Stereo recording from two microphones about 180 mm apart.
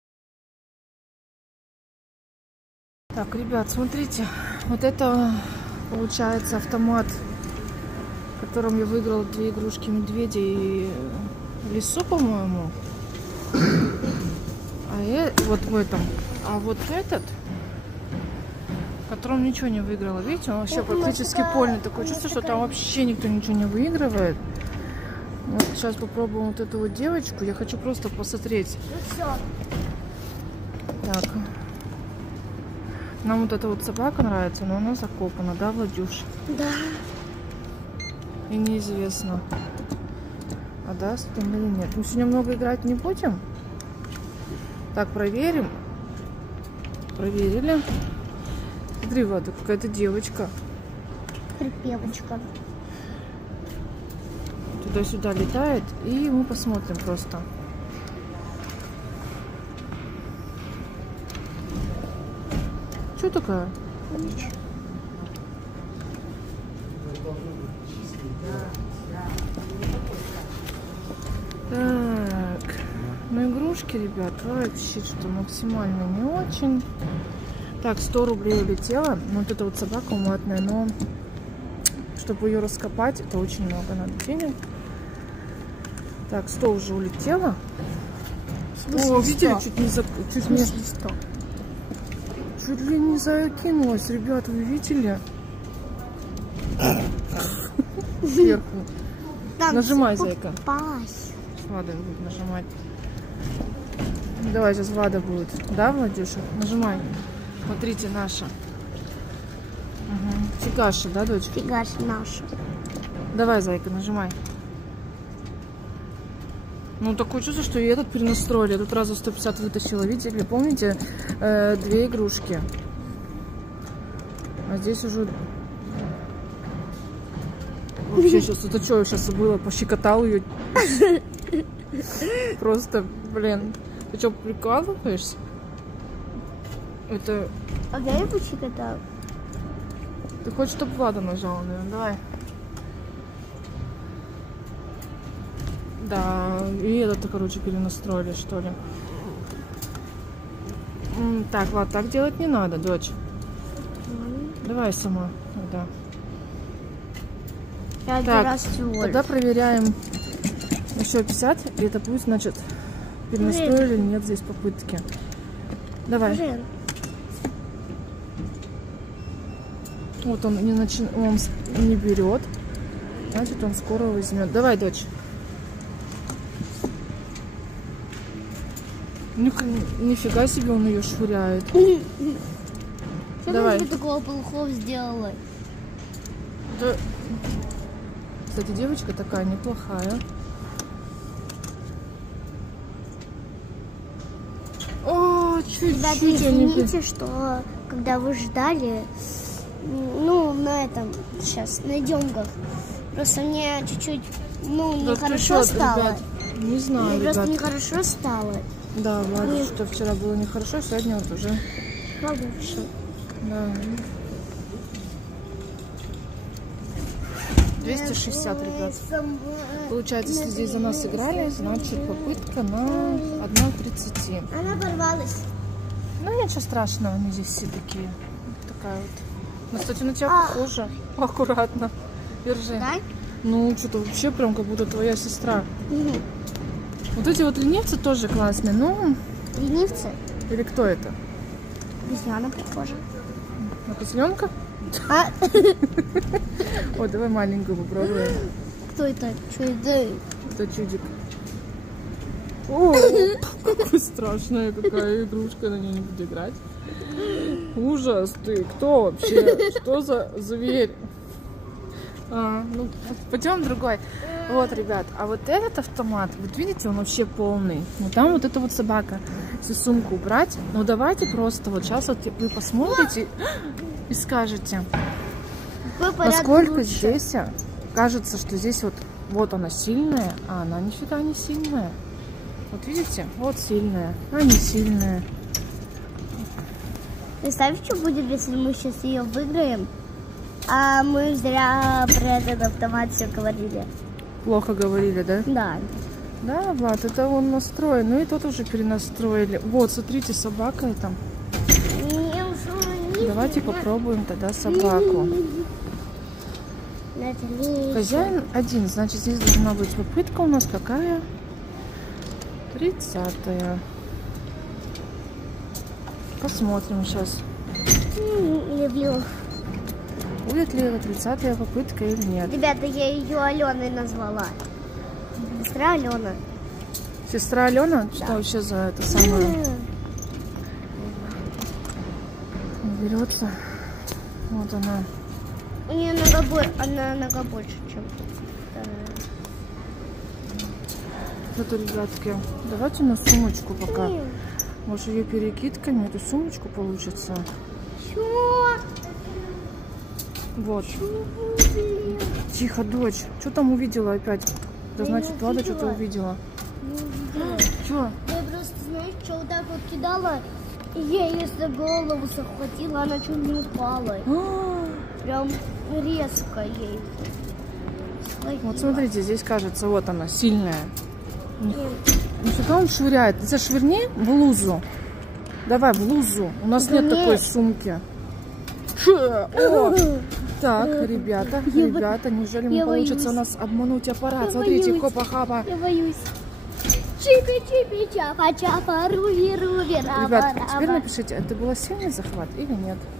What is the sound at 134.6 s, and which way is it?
Speech, 10° right (ahead or behind).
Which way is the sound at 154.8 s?
10° right (ahead or behind).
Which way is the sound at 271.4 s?
20° left (ahead or behind).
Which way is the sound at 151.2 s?
15° right (ahead or behind).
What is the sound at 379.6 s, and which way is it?
Speech, 10° left (ahead or behind).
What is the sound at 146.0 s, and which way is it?
Speech, 10° right (ahead or behind).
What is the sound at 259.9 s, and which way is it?
Speech, 20° left (ahead or behind).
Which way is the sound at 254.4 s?
10° right (ahead or behind).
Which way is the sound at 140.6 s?
10° right (ahead or behind).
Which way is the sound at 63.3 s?
10° right (ahead or behind).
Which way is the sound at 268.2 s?
30° right (ahead or behind).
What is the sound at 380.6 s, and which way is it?
Speech, 15° right (ahead or behind).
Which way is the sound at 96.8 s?
15° right (ahead or behind).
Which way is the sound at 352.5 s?
10° right (ahead or behind).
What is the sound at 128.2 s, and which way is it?
Speech, 10° right (ahead or behind).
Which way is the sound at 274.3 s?
10° right (ahead or behind).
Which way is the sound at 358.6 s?
20° right (ahead or behind).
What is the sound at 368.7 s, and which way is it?
A woman's voice, 15° right (ahead or behind).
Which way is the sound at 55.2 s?
10° right (ahead or behind).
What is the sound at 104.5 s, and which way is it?
A woman's voice, 20° right (ahead or behind).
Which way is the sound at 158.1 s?
10° right (ahead or behind).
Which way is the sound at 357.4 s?
10° right (ahead or behind).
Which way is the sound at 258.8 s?
10° right (ahead or behind).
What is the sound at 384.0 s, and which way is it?
Speech, 10° right (ahead or behind).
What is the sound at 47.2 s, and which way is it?
Speech, 5° right (ahead or behind).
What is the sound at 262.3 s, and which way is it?
Speech, 15° right (ahead or behind).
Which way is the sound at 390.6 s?
15° right (ahead or behind).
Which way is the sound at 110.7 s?
20° right (ahead or behind).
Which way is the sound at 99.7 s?
15° right (ahead or behind).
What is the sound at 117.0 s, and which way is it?
Speech, 10° right (ahead or behind).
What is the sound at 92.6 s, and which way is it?
A woman's voice, 15° right (ahead or behind).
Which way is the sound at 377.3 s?
15° right (ahead or behind).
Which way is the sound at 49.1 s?
5° right (ahead or behind).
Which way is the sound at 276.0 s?
20° right (ahead or behind).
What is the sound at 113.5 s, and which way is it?
A woman's voice, 15° right (ahead or behind).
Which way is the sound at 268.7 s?
20° right (ahead or behind).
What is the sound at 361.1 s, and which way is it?
Music, 25° right (ahead or behind).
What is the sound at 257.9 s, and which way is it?
Speech, 20° left (ahead or behind).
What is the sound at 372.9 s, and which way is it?
Speech, 15° right (ahead or behind).